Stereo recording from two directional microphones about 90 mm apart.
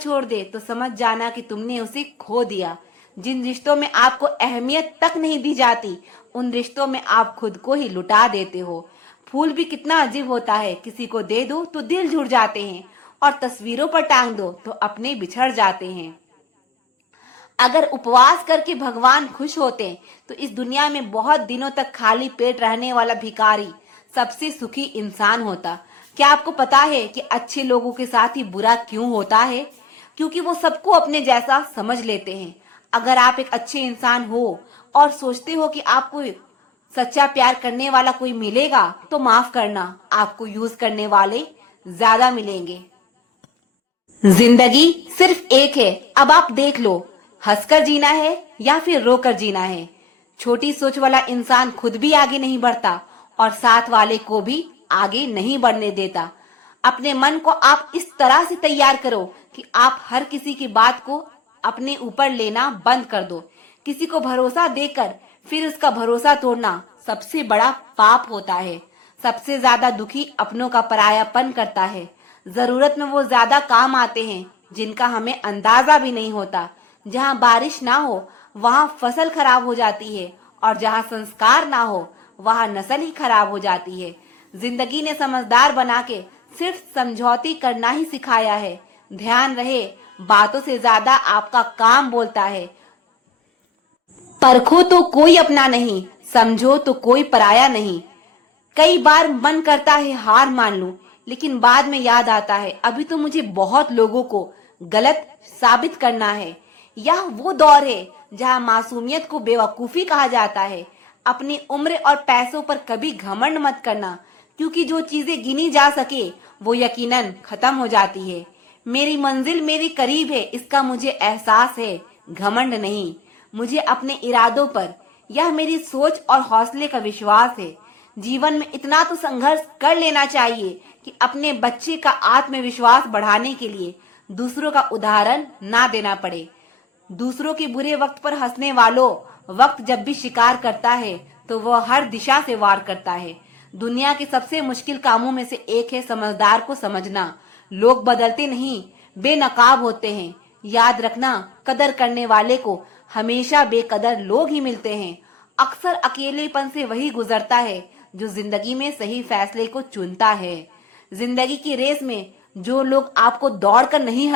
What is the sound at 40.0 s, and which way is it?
A woman's voice, 40° left (ahead or behind).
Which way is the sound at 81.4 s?
35° left (ahead or behind).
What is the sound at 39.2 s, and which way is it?
A woman's voice, 30° left (ahead or behind).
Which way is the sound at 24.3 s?
25° left (ahead or behind).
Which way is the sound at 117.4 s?
35° left (ahead or behind).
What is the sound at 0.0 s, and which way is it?
A woman's voice, 20° left (ahead or behind).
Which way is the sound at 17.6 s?
30° left (ahead or behind).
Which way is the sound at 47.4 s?
30° left (ahead or behind).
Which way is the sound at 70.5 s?
30° left (ahead or behind).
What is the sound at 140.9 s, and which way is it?
A woman's voice, 30° left (ahead or behind).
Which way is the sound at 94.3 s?
45° left (ahead or behind).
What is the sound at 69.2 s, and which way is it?
A woman's voice, 30° left (ahead or behind).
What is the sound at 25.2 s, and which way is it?
A woman's voice, 35° left (ahead or behind).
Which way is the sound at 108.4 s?
40° left (ahead or behind).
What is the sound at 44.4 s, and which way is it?
A woman's voice, 45° left (ahead or behind).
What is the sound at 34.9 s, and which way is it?
A woman's voice, 30° left (ahead or behind).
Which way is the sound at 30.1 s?
25° left (ahead or behind).